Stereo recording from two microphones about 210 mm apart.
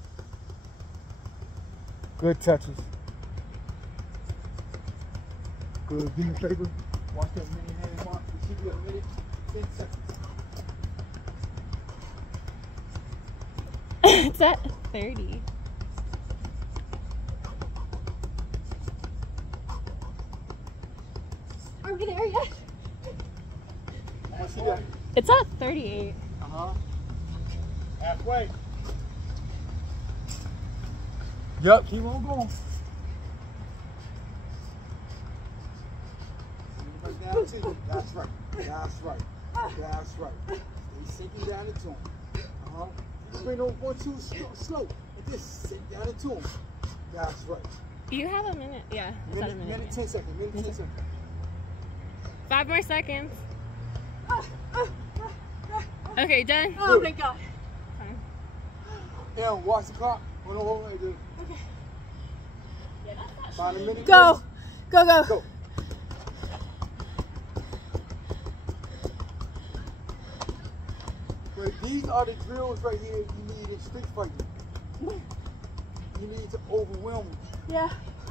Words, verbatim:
Good touches. Good. Do me a favor. Watch that mini hand mark. It should be a minute, ten seconds. It's at thirty. Are we there yet? It's at thirty-eight. Uh-huh. Halfway. Yup, keep on going. Down to you. That's right. That's right. That's right. Stay sinking down into him. Uh-huh. Bring those one, two, slow, slow. And just sink down into him. That's right. You have a minute. Yeah. It's minute, at a minute. Minute, yeah. ten seconds. Minute, ten seconds. Five more seconds. Okay, done. Oh, thank God. Fine. Yeah, watch the clock. Hold on, hold on, dude. Okay. Yeah, that's not Five sure. minutes. Go. Go, go. Go. Wait, these are the drills right here you need in street fighting. You need to overwhelm them. Yeah.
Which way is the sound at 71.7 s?
20° right (ahead or behind).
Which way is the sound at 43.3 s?
15° right (ahead or behind).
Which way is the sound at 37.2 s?
15° right (ahead or behind).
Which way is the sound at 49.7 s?
20° right (ahead or behind).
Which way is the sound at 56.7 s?
10° right (ahead or behind).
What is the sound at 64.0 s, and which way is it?
Speech, 10° left (ahead or behind).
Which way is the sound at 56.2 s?
40° left (ahead or behind).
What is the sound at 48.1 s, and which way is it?
A woman's voice, 40° left (ahead or behind).